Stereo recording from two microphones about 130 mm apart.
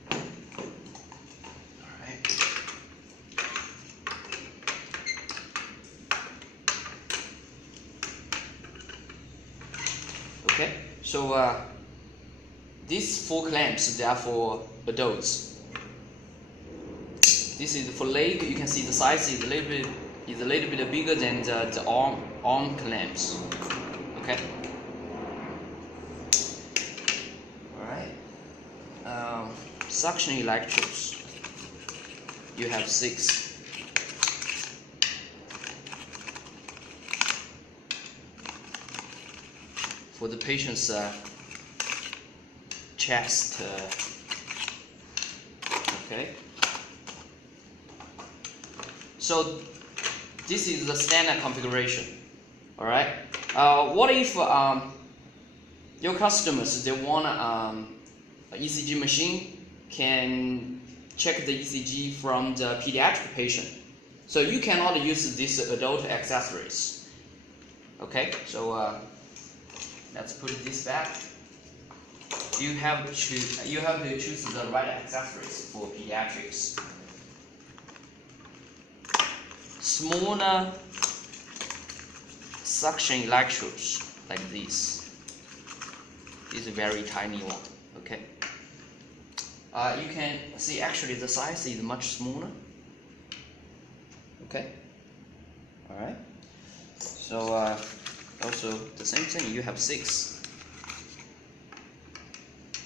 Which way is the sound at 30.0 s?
10° left (ahead or behind).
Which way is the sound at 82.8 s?
Centre (ahead or behind).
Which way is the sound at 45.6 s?
5° right (ahead or behind).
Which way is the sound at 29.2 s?
5° right (ahead or behind).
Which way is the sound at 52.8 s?
20° left (ahead or behind).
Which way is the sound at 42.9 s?
Centre (ahead or behind).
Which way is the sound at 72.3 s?
5° right (ahead or behind).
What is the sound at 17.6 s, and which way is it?
A man's voice, 5° left (ahead or behind).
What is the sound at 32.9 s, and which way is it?
Speech, 25° right (ahead or behind).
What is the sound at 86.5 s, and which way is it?
Speech, 5° left (ahead or behind).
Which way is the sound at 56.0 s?
15° left (ahead or behind).